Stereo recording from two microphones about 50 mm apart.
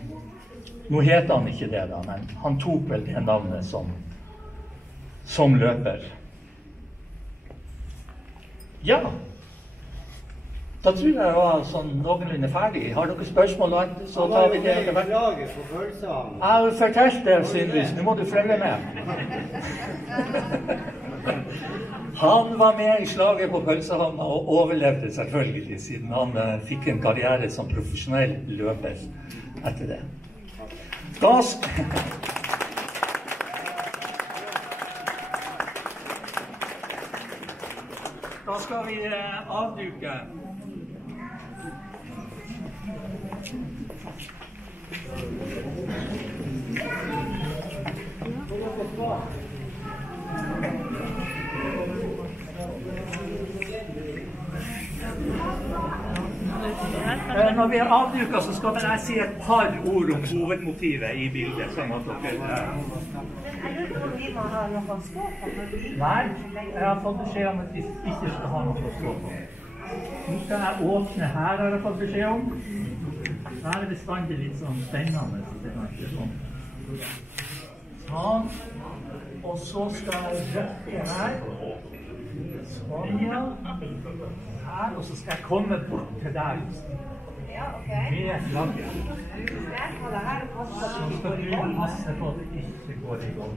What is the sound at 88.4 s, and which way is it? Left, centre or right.
A man's voice, right.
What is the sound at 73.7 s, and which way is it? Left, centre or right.
A man's voice, centre.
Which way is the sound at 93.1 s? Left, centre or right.
Right.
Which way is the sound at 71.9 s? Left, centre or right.
Right.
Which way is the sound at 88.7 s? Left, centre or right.
Right.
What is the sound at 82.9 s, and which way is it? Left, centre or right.
Speech, centre.